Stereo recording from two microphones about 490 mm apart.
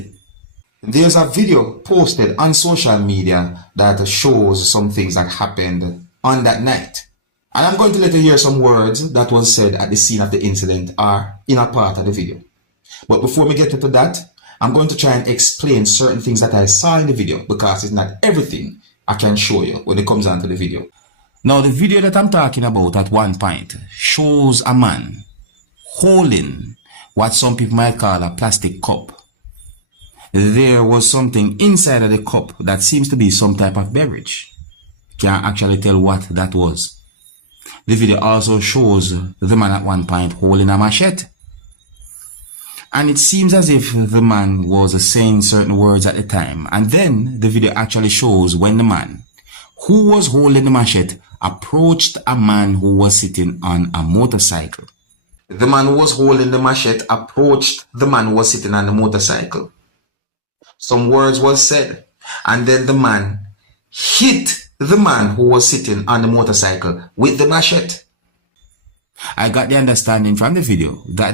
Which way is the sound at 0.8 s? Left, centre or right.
Right.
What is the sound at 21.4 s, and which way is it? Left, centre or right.
Speech, right.